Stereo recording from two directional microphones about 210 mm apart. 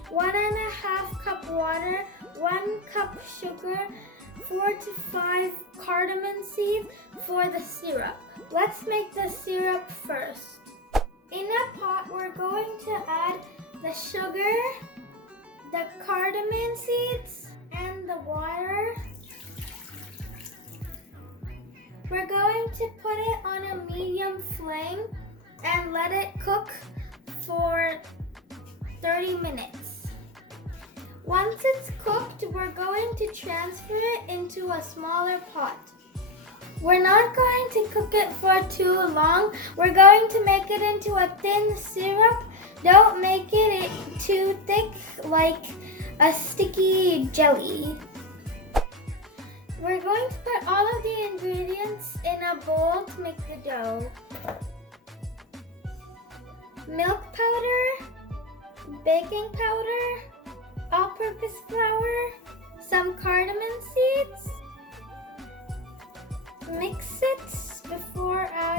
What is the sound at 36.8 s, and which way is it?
A child's voice, 40° right (ahead or behind).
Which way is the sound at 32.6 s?
35° right (ahead or behind).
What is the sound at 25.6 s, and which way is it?
A child's voice, 40° right (ahead or behind).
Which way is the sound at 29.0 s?
45° right (ahead or behind).